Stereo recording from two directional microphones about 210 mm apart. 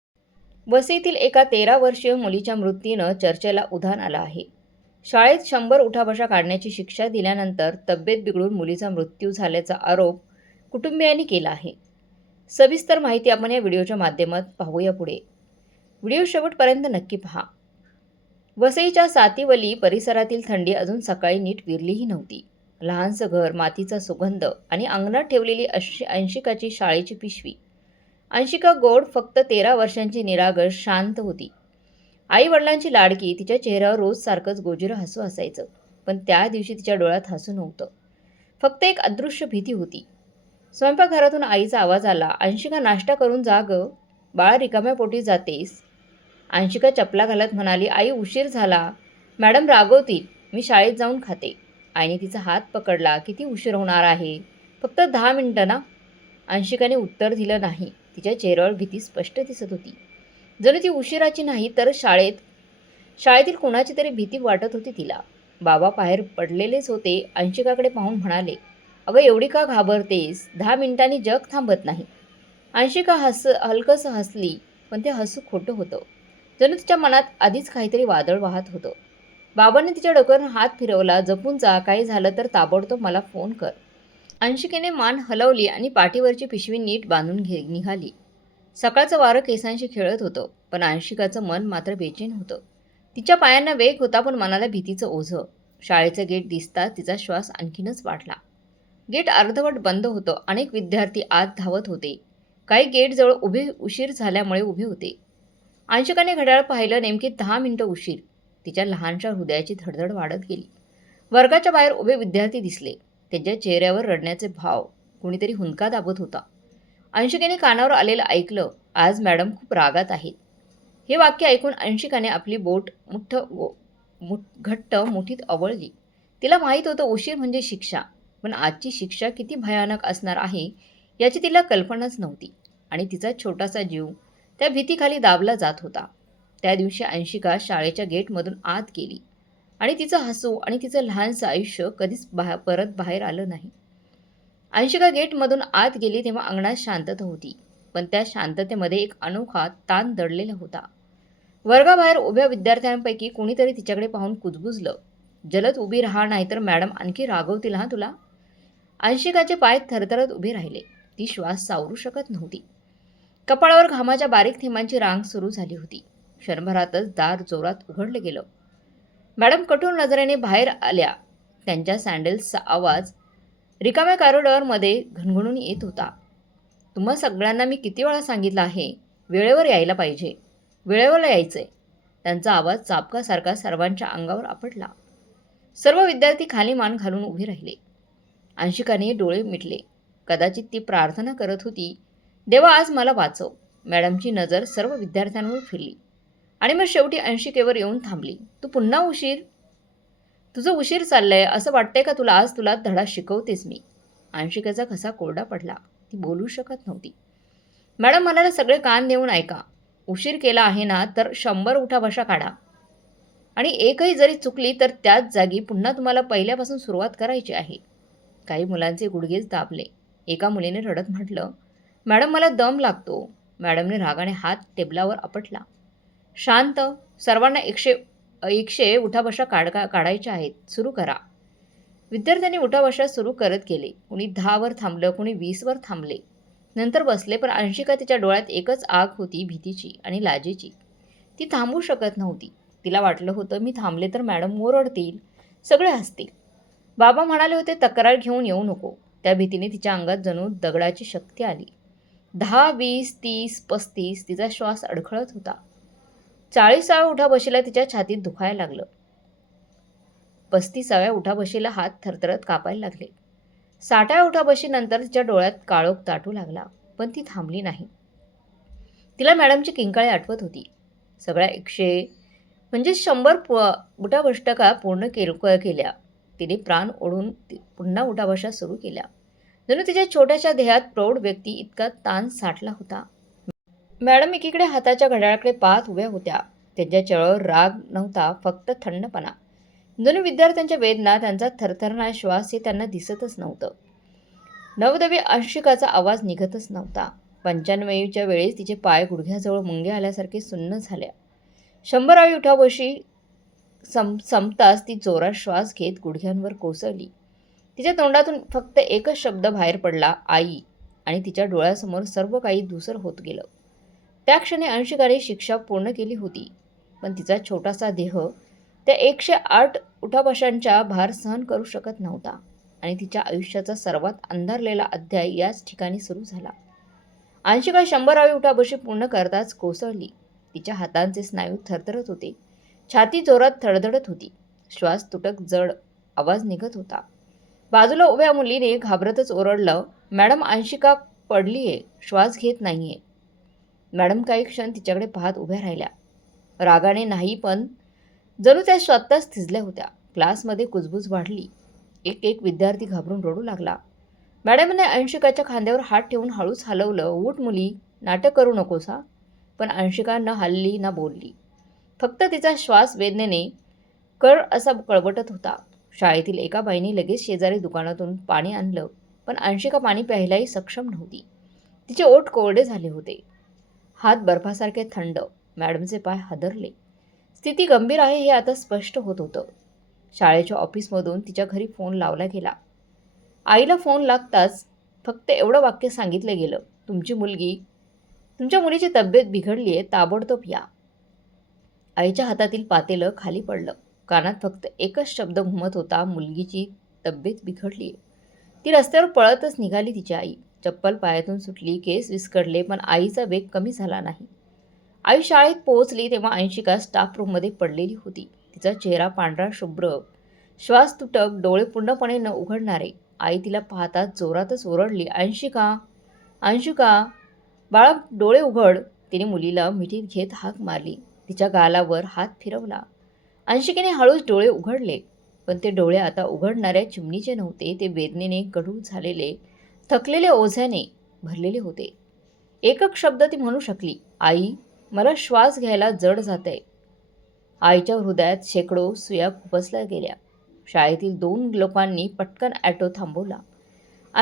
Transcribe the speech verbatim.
वसईतील एका तेरा वर्षीय मुलीच्या मृत्यूनं चर्चेला उधाण आलं आहे. शाळेत शंभर उठाबशा काढण्याची शिक्षा दिल्यानंतर तब्येत बिघडून मुलीचा मृत्यू झाल्याचा आरोप कुटुंबियांनी केला आहे. सविस्तर माहिती आपण या व्हिडिओच्या माध्यमात पाहूया. पुढे व्हिडिओ शेवटपर्यंत नक्की पहा. वसईच्या सातीवली परिसरातील थंडी अजून सकाळी नीट विरलीही नव्हती. लहानसं घर, मातीचा सुगंध आणि अंगणात ठेवलेली अशी अंशिकाची शाळेची पिशवी. अंशिका गोड फक्त तेरा वर्षांची निरागस शांत होती. आई वडिलांची लाडकी. तिच्या चेहऱ्यावर रोज सारखंच गोजिरं हसू असायचं, पण त्या दिवशी तिच्या डोळ्यात हसू नव्हतं. फक्त एक अदृश्य भीती होती. स्वयंपाकघरातून आईचा आवाज आला, अंशिका नाश्ता करून जा गं, बाळ रिकाम्या पोटी जातेस. अंशिका चपला घालत म्हणाली, आई उशीर झाला, मॅडम रागवतील, मी शाळेत जाऊन खाते. आईने तिचा हात पकडला. किती उशीर होणार आहे? फक्त दहा मिनिटं ना. अंशिकाने उत्तर दिलं नाही. तिच्या चेहऱ्यावर भीती स्पष्ट दिसत होती. जणू ती उशिराची नाही तर शाळेत शाळेतील कोणाची तरी भीती वाटत होती तिला. बाबा बाहेर पडलेलेच होते. अंशिकाकडे पाहून म्हणाले, अगं एवढी का घाबरतेस? दहा मिनिटांनी जग थांबत नाही. अंशिका हस हलकंसं हसली, पण ते हसू खोटं होतं. जणू तिच्या मनात आधीच काहीतरी वादळ वाहत होतं. बाबांनी तिच्या डोक्यावर हात फिरवला. जपून जा, काही झालं तर ताबडतोब मला फोन कर. अंशिकेने मान हलवली आणि पाठीवरची पिशवी नीट बांधून घे निघाली. सकाळचं वारं केसांशी खेळत होतं, पण अंशिकाचं मन मात्र बेचैन होतं. तिच्या पायांना वेग होता, पण मनाला भीतीचं ओझं. शाळेचं गेट दिसताच तिचा श्वास आणखीनच वाढला. गेट अर्धवट बंद होतं. अनेक विद्यार्थी आत धावत होते. काही गेटजवळ उभे उशीर झाल्यामुळे उभे होते. अंशिकाने घड्याळ पाहिलं. नेमकी दहा मिनिटं उशीर. तिच्या लहानशा हृदयाची धडधड वाढत गेली. वर्गाच्या बाहेर उभे विद्यार्थी दिसले. त्यांच्या चेहऱ्यावर रडण्याचे भाव. कुणीतरी हुंदका दाबत होता. अंशिकेने कानावर आलेलं ऐकलं, आज मॅडम खूप रागात आहेत. हे वाक्य ऐकून अंशिकाने आपली बोट मुठ्ठ मुठ घट्ट मुठीत आवळली. तिला माहीत होतं उशीर म्हणजे शिक्षा, पण आजची शिक्षा किती भयानक असणार आहे याची तिला कल्पनाच नव्हती. आणि तिचा छोटासा जीव त्या भीतीखाली दाबला जात होता. त्या दिवशी अंशिका शाळेच्या गेटमधून आत गेली आणि तिचं हसू आणि तिचं लहानसं आयुष्य कधीच बाहेर परत बाहेर आलं नाही. अंशिका गेटमधून आत गेली तेव्हा अंगणात शांतता होती, पण त्या शांततेमध्ये एक अनोखा ताण दडलेला होता. वर्गाबाहेर उभ्या विद्यार्थ्यांपैकी कोणीतरी तिच्याकडे पाहून कुजबुजलं, जलद उभी राहा, नाहीतर मॅडम आणखी रागवतील हा तुला. अंशिकाचे पाय थरथरत उभे राहिले. ती श्वास सावरू शकत नव्हती. कपाळावर घामाच्या बारीक थेंबांची रांग सुरू झाली होती. क्षणभरातच दार जोरात उघडलं गेलं. मॅडम कठोर नजरेने बाहेर आल्या. त्यांच्या सँडल्सचा आवाज रिकाम्या कॉरिडॉरमध्ये घणघणून येत होता. तुम्हा सगळ्यांना मी किती वेळा सांगितलं आहे, वेळेवर यायला पाहिजे, वेळेवर यायचंय. त्यांचा आवाज चाबकासारखा सर्वांच्या अंगावर आपटला. सर्व विद्यार्थी खाली मान घालून उभे राहिले. अंशिकाने डोळे मिटले. कदाचित ती प्रार्थना करत होती, देवा आज मला वाचव. मॅडमची नजर सर्व विद्यार्थ्यांवर फिरली आणि मग शेवटी अंशिकेवर येऊन थांबली. तू पुन्हा उशीर? तुझं उशीर चाललंय असं वाटतंय का तुला? आज तुला धडा शिकवतेस मी. अंशिकेचा घसा कोरडा पडला. ती बोलू शकत नव्हती. मॅडम म्हणाला, सगळे कान देऊन ऐका. उशीर केला आहे ना तर शंभर उठाबशा काढा आणि एकही जरी चुकली तर त्याच जागी पुन्हा तुम्हाला पहिल्यापासून सुरुवात करायची आहे. काही मुलांचे गुडघेच दाबले. एका मुलीने रडत म्हटलं, मॅडम मला दम लागतो. मॅडमने रागाने हात टेबलावर आपटला. शांत, सर्वांना एकशे एकशे उठाबशा काढ काढायच्या आहेत. सुरू करा. विद्यार्थ्यांनी उठाबशा सुरू करत गेले. कुणी दहावर थांबलं, कुणी वीसवर थांबले. नंतर बसले. पण अंशिका तिच्या डोळ्यात एकच आग होती, भीतीची आणि लाजेची. ती थांबू शकत नव्हती. तिला वाटलं होतं मी थांबले तर मॅडम ओरडतील, सगळे हसतील. बाबा म्हणाले होते तक्रार घेऊन येऊ नको. त्या भीतीने तिच्या अंगात जणू दगडाची शक्ती आली. दहा, वीस, तीस, पस्तीस तिचा श्वास अडखळत होता. चाळीसाव्या उठाबशीला तिच्या छातीत दुखायला लागलं. पस्तीसाव्या उठाबशीला हात थरथरत कापायला लागले. साठाव्या उठाबशीनंतर तिच्या डोळ्यात काळोख दाटू लागला. पण ती थांबली नाही. तिला मॅडमची किंकाळी आठवत होती. सगळ्या एकशे म्हणजे शंभर प उठाबष्टका पूर्ण केल केल्या. तिने प्राण ओढून पुन्हा उठाबशा सुरू केल्या. जणू तिच्या छोट्याशा देहात प्रौढ व्यक्ती इतका ताण साठला होता. मॅडम एकीकडे हाताच्या घड्याळाकडे पाहत उभ्या होत्या. त्यांच्या चेहऱ्यावर राग नव्हता, फक्त थंडपणा. जणू विद्यार्थ्यांच्या वेदना, त्यांचा थरथरणारा श्वास हे त्यांना दिसतच नव्हतं. नवदवी अंशिकाचा आवाज निघतच नव्हता. पंच्याण्णवच्या वेळेस तिचे पाय गुडघ्याजवळ मुंग्या आल्यासारखे सुन्न झाल्या. शंभरावी उठाबशी सं संपताच ती जोरात श्वास घेत गुडघ्यांवर कोसळली. तिच्या तोंडातून फक्त एकच शब्द बाहेर पडला, आई. आणि तिच्या डोळ्यासमोर सर्व काही धूसर होत गेलं. त्या क्षणी अंशिकाने शिक्षा पूर्ण केली होती. पण तिचा छोटासा देह त्या एकशे आठ उठाबशांच्या भार सहन करू शकत नव्हता. आणि तिच्या आयुष्याचा सर्वात अंधारलेला अध्याय याच ठिकाणी सुरू झाला. अंशिका शंभरावी उठाबशी पूर्ण करताच कोसळली. तिच्या हातांचे स्नायू थरथरत होते. छाती जोरात थडधडत होती. श्वास तुटक जड आवाज निघत होता. बाजूला उभ्या मुलीने घाबरतच ओरडलं, मॅडम अंशिका पडलीये, श्वास घेत नाहीये. मॅडम काही क्षण तिच्याकडे पाहत उभ्या राहिल्या. रागाने नाही, पण जणू त्या स्वतःच थिजल्या होत्या. क्लासमध्ये कुजबूज वाढली. एक एक विद्यार्थी घाबरून रडू लागला. मॅडमने अंशिकाच्या खांद्यावर हात ठेवून हळूच हलवलं. उठ मुली, नाटक करू नकोस हा. पण अंशिका न हलली ना बोलली. फक्त तिचा श्वास वेदनेने कळ असा कळवटत होता. शाळेतील एका बाईने लगेच शेजारी दुकानातून पाणी आणलं. पण अंशिका पाणी प्यायलाही सक्षम नव्हती. तिचे ओठ कोरडे झाले होते. हात बर्फासारखे थंड. मॅडमचे पाय हादरले. स्थिती गंभीर आहे हे आता स्पष्ट होत होतं. शाळेच्या ऑफिसमधून तिच्या घरी फोन लावला गेला. आईला फोन लागताच फक्त एवढं वाक्य सांगितलं गेलं, तुमची मुलगी तुमच्या मुलीची तब्येत बिघडली आहे, ताबडतोब या. आईच्या हातातील पातेलं खाली पडलं. कानात फक्त एकच शब्द घुमत होता, मुलगीची तब्येत बिघडली आहे. ती रस्त्यावर पळतच निघाली तिची आई. चप्पल पायातून सुटली, केस विस्कटले, पण आईचा वेग कमी झाला नाही. आई शाळेत पोहोचली तेव्हा अंशिका स्टाफ रूममध्ये पडलेली होती. तिचा चेहरा पांढरा शुभ्र, श्वास तुटक, डोळे पूर्णपणे न उघडणारे. आई तिला पाहताच जोरातच ओरडली, अंशिका अंशिका बाळा डोळे उघड. तिने मुलीला मिठीत घेत हाक मारली. तिच्या गालावर हात फिरवला. अंशिकेने हळूच डोळे उघडले. पण ते डोळे आता उघडणाऱ्या चिमणीचे नव्हते. ते वेदनेने गढूळ झालेले, थकलेले ओझ्याने भरलेले होते. एकच शब्द ती म्हणू शकली, आई, मला श्वास घ्यायला जड जातंय. आईच्या हृदयात शेकडो सुया खुपसल्या गेल्या. शाळेतील दोन लोकांनी पटकन ॲटो थांबवला.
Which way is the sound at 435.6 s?
5° right (ahead or behind).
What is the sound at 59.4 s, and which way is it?
A woman's voice, 25° right (ahead or behind).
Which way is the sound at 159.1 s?
5° right (ahead or behind).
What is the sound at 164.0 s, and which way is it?
Speech, 5° right (ahead or behind).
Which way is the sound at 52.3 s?
10° right (ahead or behind).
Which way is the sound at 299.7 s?
5° right (ahead or behind).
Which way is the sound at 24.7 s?
10° right (ahead or behind).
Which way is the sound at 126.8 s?
5° right (ahead or behind).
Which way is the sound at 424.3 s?
5° right (ahead or behind).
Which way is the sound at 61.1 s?
5° right (ahead or behind).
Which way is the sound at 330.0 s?
35° left (ahead or behind).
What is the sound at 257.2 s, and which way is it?
A woman's voice, 5° right (ahead or behind).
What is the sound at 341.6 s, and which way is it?
A woman's voice, 5° right (ahead or behind).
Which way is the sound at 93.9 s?
Centre (ahead or behind).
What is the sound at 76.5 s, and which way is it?
A woman's voice, 5° right (ahead or behind).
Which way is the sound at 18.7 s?
10° right (ahead or behind).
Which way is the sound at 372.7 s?
5° right (ahead or behind).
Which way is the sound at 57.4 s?
5° right (ahead or behind).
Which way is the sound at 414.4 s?
25° right (ahead or behind).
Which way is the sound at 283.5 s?
Centre (ahead or behind).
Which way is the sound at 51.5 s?
10° right (ahead or behind).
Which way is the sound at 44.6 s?
10° right (ahead or behind).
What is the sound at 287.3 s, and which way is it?
A woman's voice, 5° right (ahead or behind).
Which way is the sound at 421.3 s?
10° right (ahead or behind).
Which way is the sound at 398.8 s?
10° right (ahead or behind).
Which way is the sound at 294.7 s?
5° right (ahead or behind).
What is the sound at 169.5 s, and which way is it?
A woman's voice, 5° right (ahead or behind).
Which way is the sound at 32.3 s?
10° right (ahead or behind).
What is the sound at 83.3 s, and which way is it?
Speech, 25° right (ahead or behind).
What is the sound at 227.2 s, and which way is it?
A woman's voice, 5° right (ahead or behind).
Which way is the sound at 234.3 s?
5° right (ahead or behind).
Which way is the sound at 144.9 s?
5° right (ahead or behind).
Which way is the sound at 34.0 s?
25° right (ahead or behind).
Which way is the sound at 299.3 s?
25° right (ahead or behind).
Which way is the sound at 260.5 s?
5° right (ahead or behind).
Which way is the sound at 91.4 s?
Centre (ahead or behind).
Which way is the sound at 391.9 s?
10° right (ahead or behind).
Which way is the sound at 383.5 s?
10° right (ahead or behind).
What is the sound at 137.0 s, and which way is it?
A woman's voice, 5° right (ahead or behind).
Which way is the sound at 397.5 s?
5° right (ahead or behind).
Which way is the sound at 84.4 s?
Centre (ahead or behind).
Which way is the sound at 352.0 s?
5° right (ahead or behind).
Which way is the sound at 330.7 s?
5° right (ahead or behind).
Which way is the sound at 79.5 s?
10° right (ahead or behind).